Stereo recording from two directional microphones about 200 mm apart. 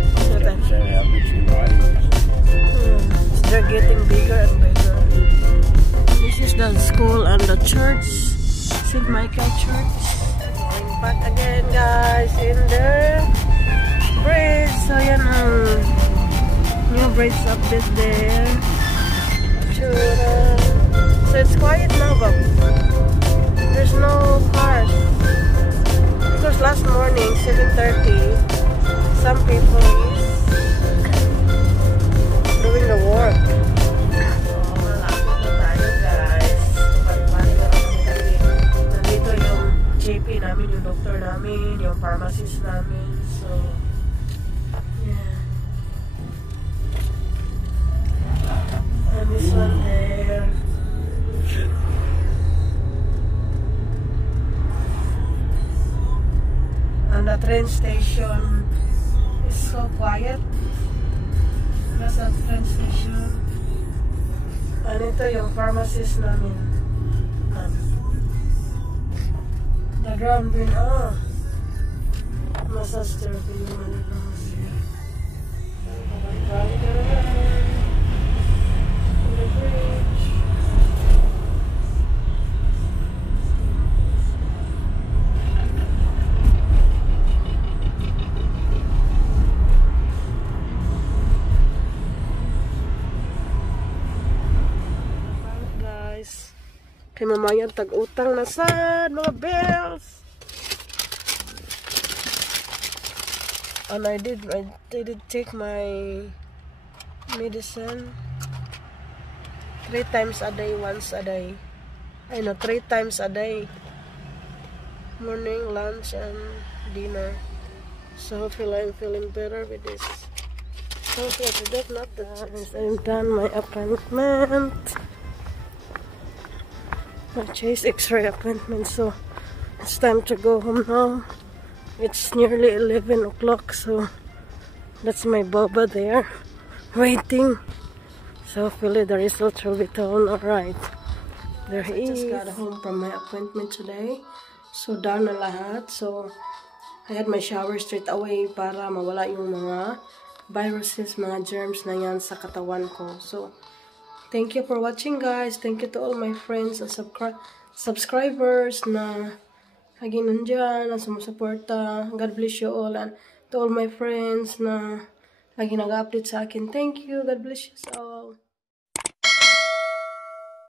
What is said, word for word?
Hmm. They're getting bigger and bigger. This is the school and the church, Saint Michael Church. Going back again, guys, in the bridge. So yan ang new bridge update there. Sure. So it's quiet now, but there's no cars. Because last morning, seven thirty, some people is doing the work. So, malapit na tayo, guys. Pag-pari na naman kami. Nandito yung G P namin, yung doctor namin, yung pharmacist namin. So, yeah. And this one there. And the train station is so quiet. That's the train station. And ito yung pharmacist namin. And the ground bin, ah, massage therapy yung manipang siya. Balik-balik na naman. In the bridge. Kay mamaya tag-utang na sad mga bills. And I did I did take my medicine three times a day, once a day. I know three times a day. Morning, lunch, and dinner. So hopefully I'm feeling better with this. Hopefully today not the chance. I've done my appointment. My chest x-ray appointment, so it's time to go home now. It's nearly eleven o'clock, so that's my Boba there waiting. So hopefully the results will be told. Alright, there he is. I just got home from my appointment today, so done na lahat. So I had my shower straight away para mawala yung mga viruses, mga germs na yan sa katawan ko. So thank you for watching, guys. Thank you to all my friends and subscri subscribers na lagi nandyan, na sumusuporta. God bless you all. And to all my friends na lagi nag-update sa akin. Thank you. God bless you all.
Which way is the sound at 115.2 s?
Centre (ahead or behind).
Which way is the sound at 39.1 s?
Centre (ahead or behind).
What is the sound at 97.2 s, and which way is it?
Speech, centre (ahead or behind).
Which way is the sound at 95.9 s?
Centre (ahead or behind).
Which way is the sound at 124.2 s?
15° left (ahead or behind).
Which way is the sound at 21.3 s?
Centre (ahead or behind).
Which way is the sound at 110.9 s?
Centre (ahead or behind).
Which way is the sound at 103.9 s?
5° right (ahead or behind).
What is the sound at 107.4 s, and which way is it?
Speech, centre (ahead or behind).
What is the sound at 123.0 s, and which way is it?
Speech, 10° left (ahead or behind).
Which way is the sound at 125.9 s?
10° right (ahead or behind).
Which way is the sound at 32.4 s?
Centre (ahead or behind).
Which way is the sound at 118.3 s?
Centre (ahead or behind).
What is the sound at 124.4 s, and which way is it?
Speech, centre (ahead or behind).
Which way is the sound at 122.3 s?
Centre (ahead or behind).